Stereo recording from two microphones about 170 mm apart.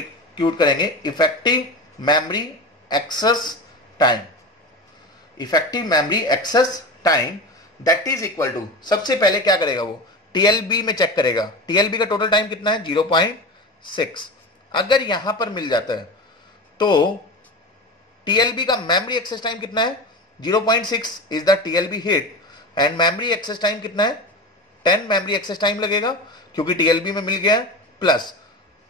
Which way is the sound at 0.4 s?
25° left (ahead or behind).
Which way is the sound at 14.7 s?
25° left (ahead or behind).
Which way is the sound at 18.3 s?
25° left (ahead or behind).